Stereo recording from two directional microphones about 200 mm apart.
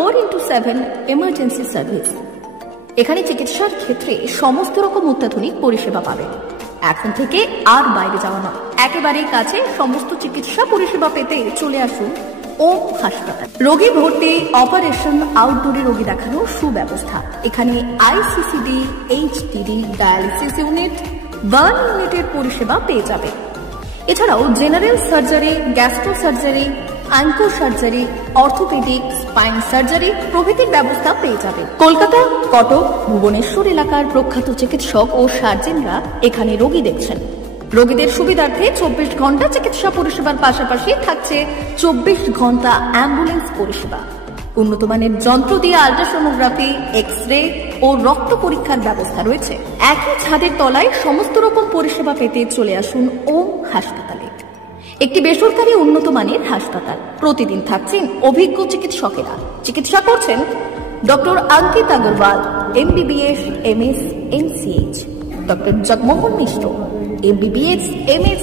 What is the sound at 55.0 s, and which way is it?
A woman's voice, 5° right (ahead or behind).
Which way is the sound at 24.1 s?
15° right (ahead or behind).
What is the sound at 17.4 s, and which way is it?
A woman's voice, 15° right (ahead or behind).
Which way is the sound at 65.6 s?
15° right (ahead or behind).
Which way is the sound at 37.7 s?
15° right (ahead or behind).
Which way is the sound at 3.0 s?
10° right (ahead or behind).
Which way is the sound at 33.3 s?
10° right (ahead or behind).